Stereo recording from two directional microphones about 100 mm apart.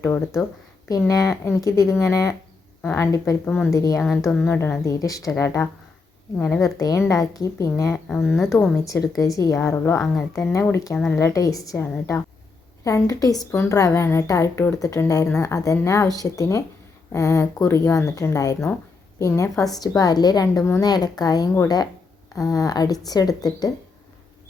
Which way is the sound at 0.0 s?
25° left (ahead or behind).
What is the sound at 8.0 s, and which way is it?
Speech, 15° left (ahead or behind).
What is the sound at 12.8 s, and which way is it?
Speech, 30° left (ahead or behind).